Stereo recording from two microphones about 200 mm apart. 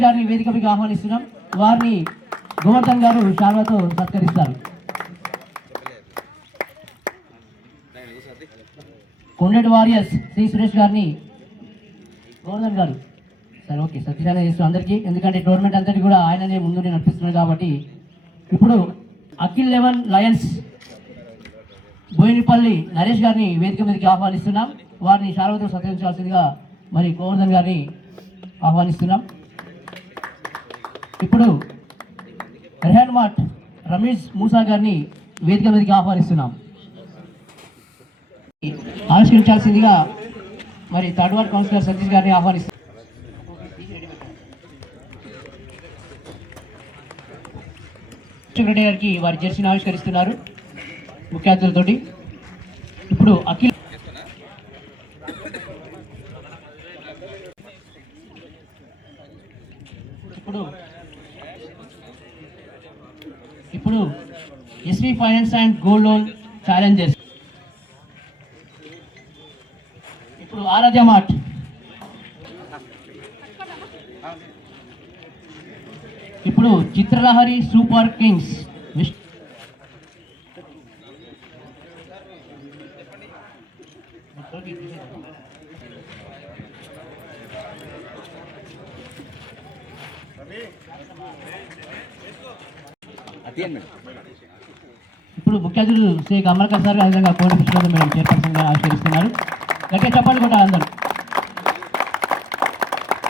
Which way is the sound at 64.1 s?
25° right (ahead or behind).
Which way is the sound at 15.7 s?
20° left (ahead or behind).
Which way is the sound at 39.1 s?
20° left (ahead or behind).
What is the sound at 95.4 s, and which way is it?
A man's voice, 30° left (ahead or behind).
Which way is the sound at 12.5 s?
25° left (ahead or behind).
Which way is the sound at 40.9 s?
20° left (ahead or behind).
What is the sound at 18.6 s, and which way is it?
Speech, 25° left (ahead or behind).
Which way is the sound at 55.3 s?
20° left (ahead or behind).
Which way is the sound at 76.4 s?
20° left (ahead or behind).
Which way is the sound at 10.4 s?
25° left (ahead or behind).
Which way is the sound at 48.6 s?
35° left (ahead or behind).